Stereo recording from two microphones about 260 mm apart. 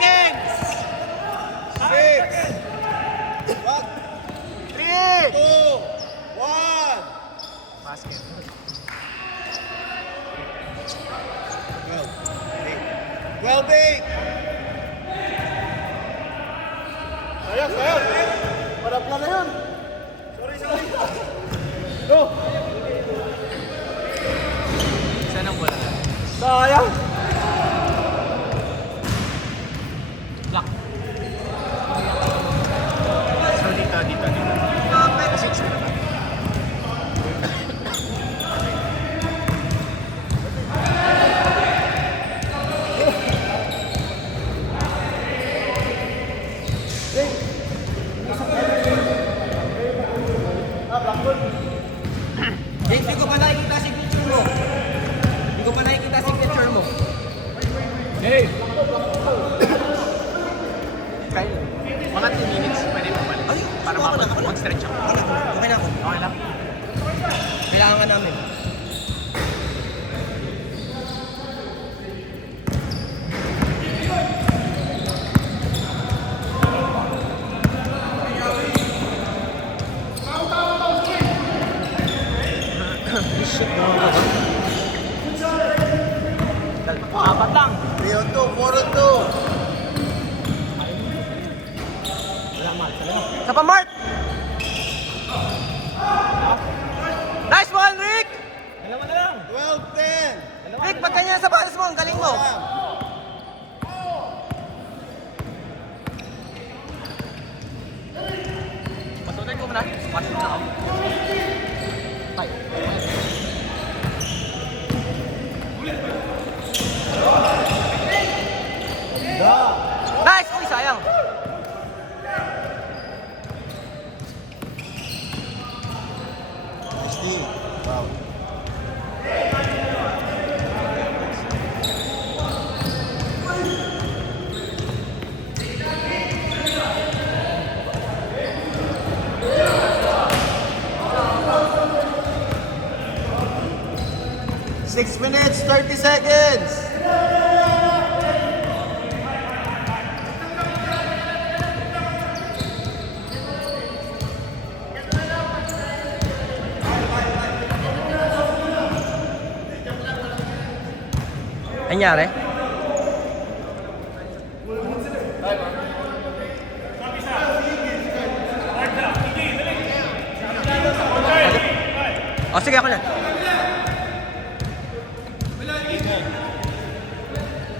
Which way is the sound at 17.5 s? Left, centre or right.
Centre.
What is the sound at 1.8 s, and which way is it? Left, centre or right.
Basketball bounce, right.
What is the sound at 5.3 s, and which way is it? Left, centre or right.
Run, right.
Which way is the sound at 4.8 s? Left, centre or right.
Centre.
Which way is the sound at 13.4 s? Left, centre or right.
Right.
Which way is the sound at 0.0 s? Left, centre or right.
Left.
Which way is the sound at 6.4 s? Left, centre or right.
Right.